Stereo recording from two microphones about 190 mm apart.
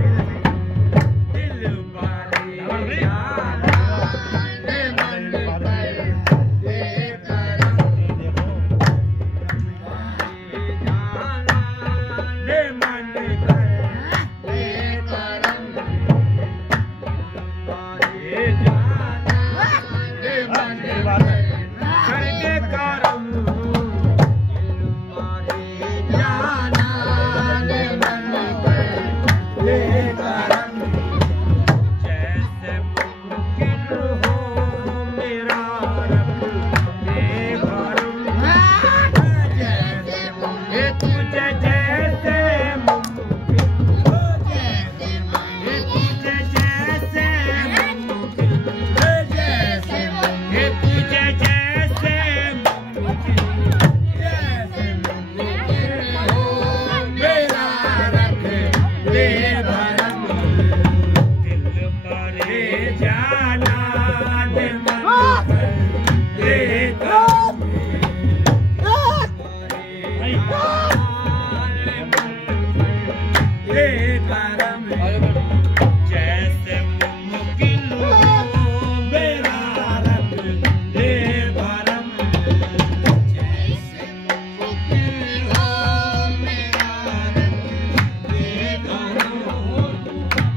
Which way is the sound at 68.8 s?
15° right (ahead or behind).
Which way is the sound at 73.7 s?
60° left (ahead or behind).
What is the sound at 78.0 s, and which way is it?
Music, 40° left (ahead or behind).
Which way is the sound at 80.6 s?
65° left (ahead or behind).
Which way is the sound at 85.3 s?
65° left (ahead or behind).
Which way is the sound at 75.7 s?
75° left (ahead or behind).